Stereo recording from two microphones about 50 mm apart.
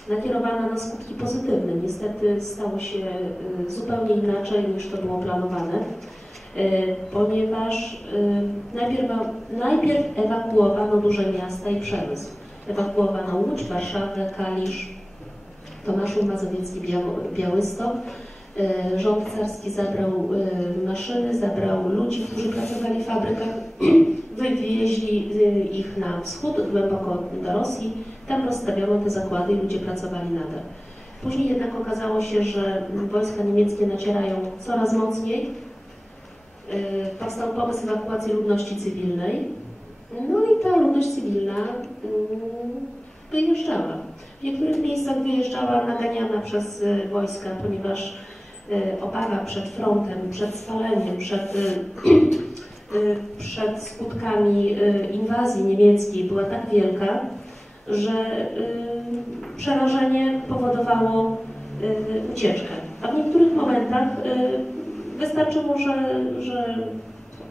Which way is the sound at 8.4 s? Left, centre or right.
Centre.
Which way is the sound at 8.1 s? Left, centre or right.
Left.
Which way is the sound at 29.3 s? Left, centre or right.
Centre.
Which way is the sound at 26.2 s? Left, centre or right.
Centre.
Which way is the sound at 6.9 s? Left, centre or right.
Centre.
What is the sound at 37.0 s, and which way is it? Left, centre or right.
A woman's voice, centre.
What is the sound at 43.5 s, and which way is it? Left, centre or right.
A man's voice, centre.